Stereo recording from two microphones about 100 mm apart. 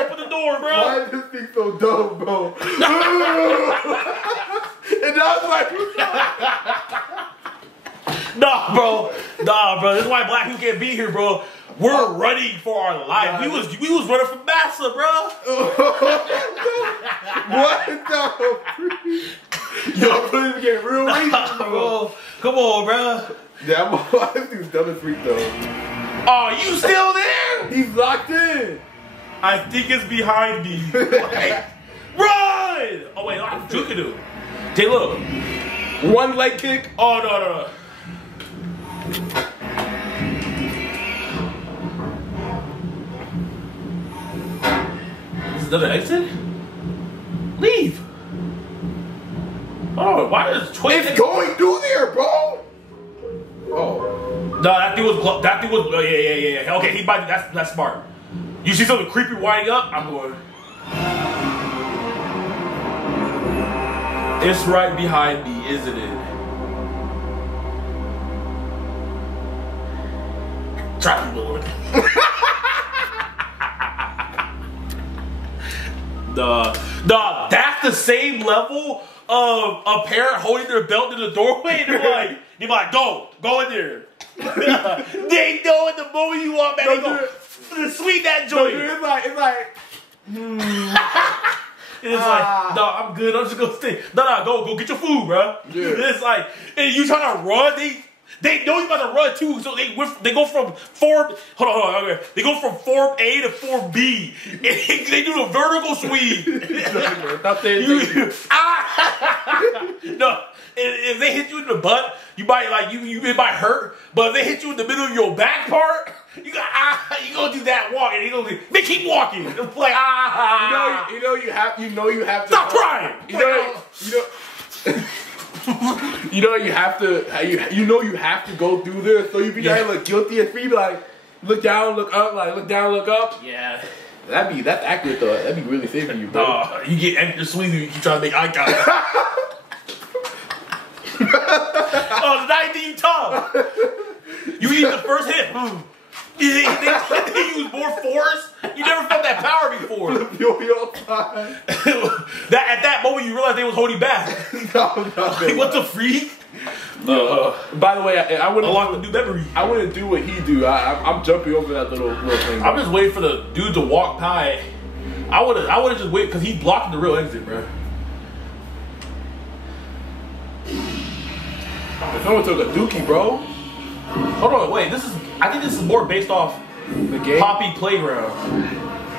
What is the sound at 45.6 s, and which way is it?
Speech, 10° right (ahead or behind).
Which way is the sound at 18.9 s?
Centre (ahead or behind).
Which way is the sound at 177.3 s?
10° right (ahead or behind).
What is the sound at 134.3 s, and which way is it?
A man's voice, 15° left (ahead or behind).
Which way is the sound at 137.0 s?
10° right (ahead or behind).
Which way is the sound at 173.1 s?
20° left (ahead or behind).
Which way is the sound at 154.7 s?
15° left (ahead or behind).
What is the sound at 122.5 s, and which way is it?
Speech, 5° right (ahead or behind).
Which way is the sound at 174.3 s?
10° right (ahead or behind).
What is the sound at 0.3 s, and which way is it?
Speech, 10° left (ahead or behind).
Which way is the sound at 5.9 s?
5° right (ahead or behind).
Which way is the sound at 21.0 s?
Centre (ahead or behind).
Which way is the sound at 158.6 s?
10° right (ahead or behind).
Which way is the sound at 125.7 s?
5° right (ahead or behind).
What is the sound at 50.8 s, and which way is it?
Speech, 15° left (ahead or behind).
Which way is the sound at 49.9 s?
15° right (ahead or behind).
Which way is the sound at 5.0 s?
15° left (ahead or behind).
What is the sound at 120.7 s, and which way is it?
A man's voice, 10° left (ahead or behind).